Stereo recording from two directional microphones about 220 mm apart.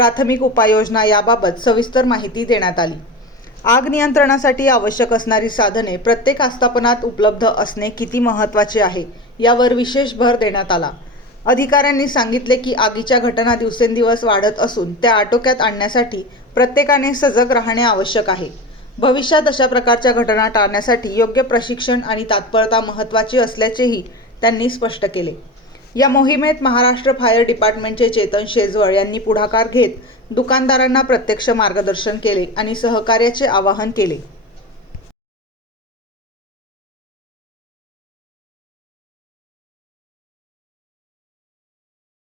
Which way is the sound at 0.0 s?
20° left (ahead or behind).